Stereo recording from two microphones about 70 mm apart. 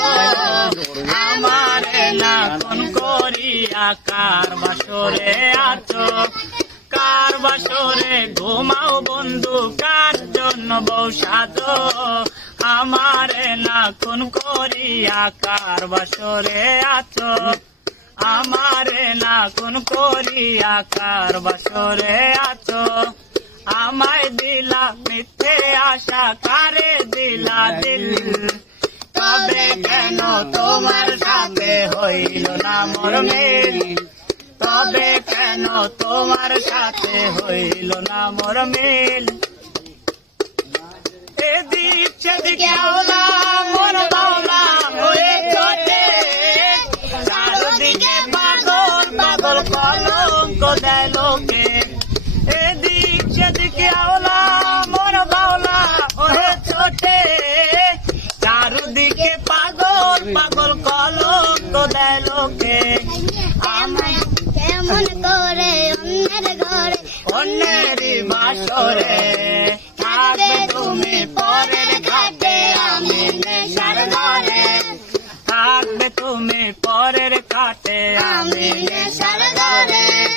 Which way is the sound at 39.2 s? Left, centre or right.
Left.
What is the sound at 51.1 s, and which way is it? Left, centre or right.
Music, right.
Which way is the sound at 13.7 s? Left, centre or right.
Right.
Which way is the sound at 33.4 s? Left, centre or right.
Right.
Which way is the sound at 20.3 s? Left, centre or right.
Right.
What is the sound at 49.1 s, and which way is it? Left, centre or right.
Music, right.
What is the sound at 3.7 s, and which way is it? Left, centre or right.
Music, right.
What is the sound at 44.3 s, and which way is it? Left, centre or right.
Music, right.